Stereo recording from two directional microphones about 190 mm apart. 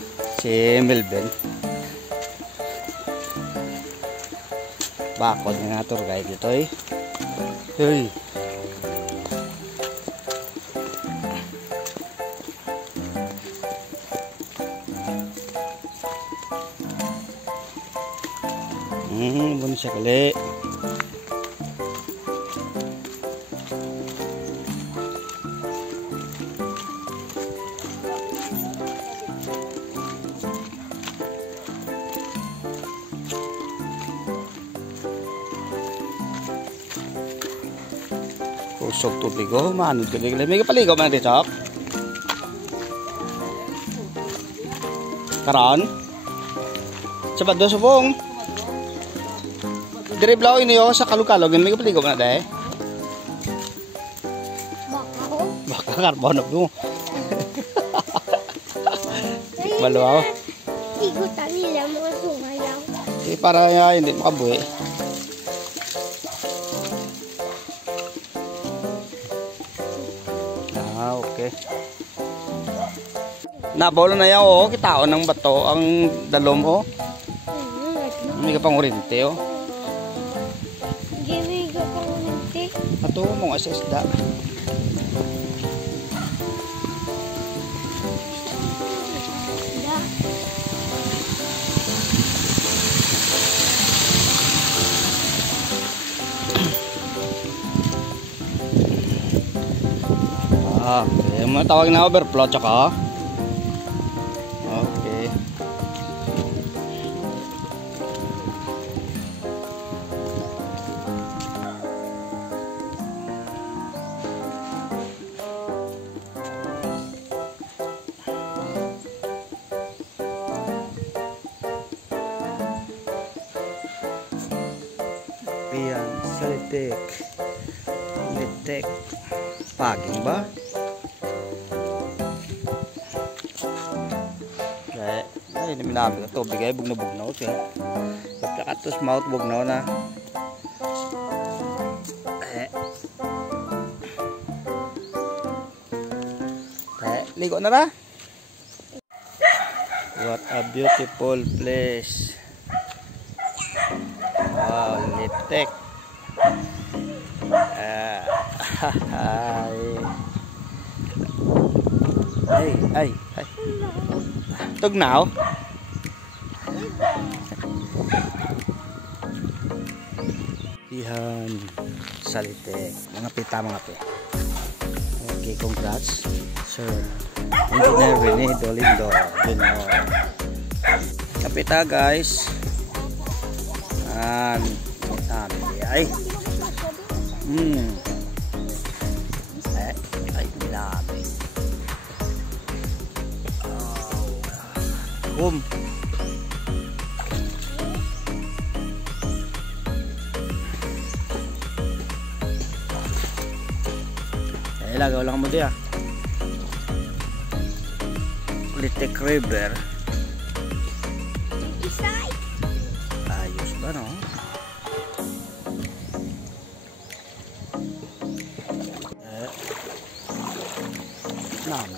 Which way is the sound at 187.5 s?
20° right (ahead or behind).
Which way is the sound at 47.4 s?
30° right (ahead or behind).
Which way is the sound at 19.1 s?
35° right (ahead or behind).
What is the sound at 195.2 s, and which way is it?
Speech, centre (ahead or behind).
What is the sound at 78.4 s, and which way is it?
Speech, 25° right (ahead or behind).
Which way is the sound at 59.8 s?
25° right (ahead or behind).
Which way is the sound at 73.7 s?
10° right (ahead or behind).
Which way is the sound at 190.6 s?
Centre (ahead or behind).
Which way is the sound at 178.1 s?
20° right (ahead or behind).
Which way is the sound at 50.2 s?
25° right (ahead or behind).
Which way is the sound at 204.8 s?
10° right (ahead or behind).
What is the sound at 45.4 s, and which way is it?
A man's voice, 30° right (ahead or behind).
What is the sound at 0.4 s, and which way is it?
Speech, 20° right (ahead or behind).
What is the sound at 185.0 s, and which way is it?
Music, centre (ahead or behind).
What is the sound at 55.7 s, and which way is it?
Speech, 30° right (ahead or behind).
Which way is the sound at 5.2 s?
25° right (ahead or behind).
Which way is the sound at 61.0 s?
50° right (ahead or behind).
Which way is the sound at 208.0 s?
5° right (ahead or behind).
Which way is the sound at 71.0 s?
10° right (ahead or behind).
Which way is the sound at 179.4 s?
60° right (ahead or behind).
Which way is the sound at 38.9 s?
25° right (ahead or behind).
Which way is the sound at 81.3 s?
40° right (ahead or behind).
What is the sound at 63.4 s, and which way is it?
Speech, 35° right (ahead or behind).